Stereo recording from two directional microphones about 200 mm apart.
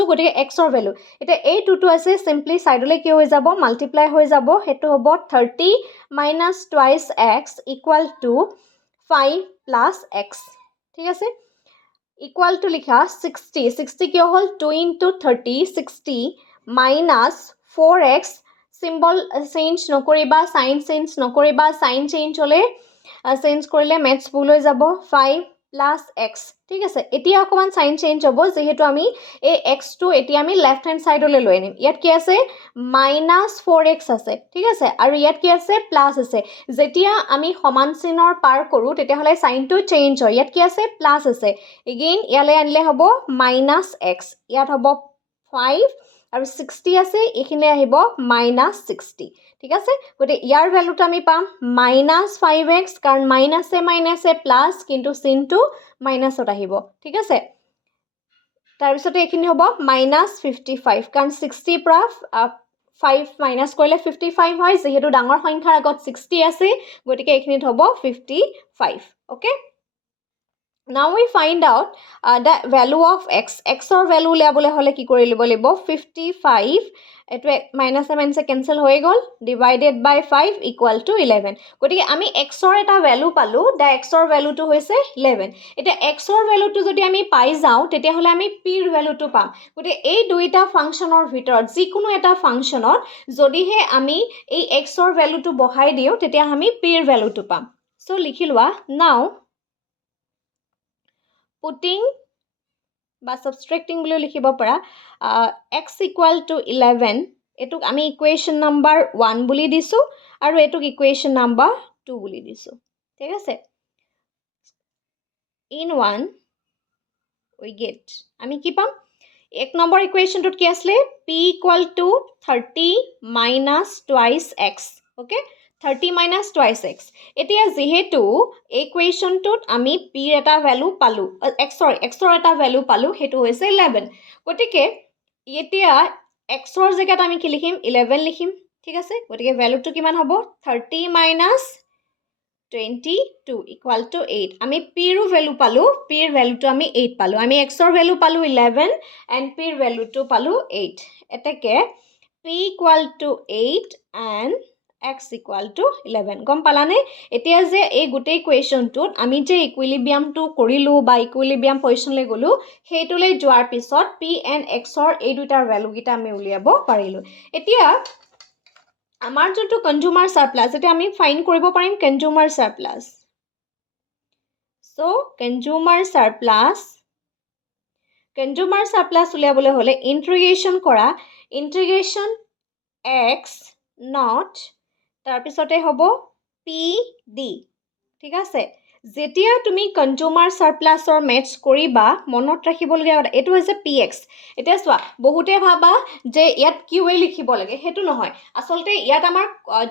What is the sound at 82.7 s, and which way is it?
Speech, 5° left (ahead or behind).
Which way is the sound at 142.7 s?
35° left (ahead or behind).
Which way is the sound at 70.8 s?
20° left (ahead or behind).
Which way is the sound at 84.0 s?
25° left (ahead or behind).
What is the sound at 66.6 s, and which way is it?
Speech, 30° left (ahead or behind).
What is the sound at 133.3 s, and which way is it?
Speech, 40° left (ahead or behind).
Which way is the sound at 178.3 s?
30° left (ahead or behind).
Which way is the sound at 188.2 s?
30° left (ahead or behind).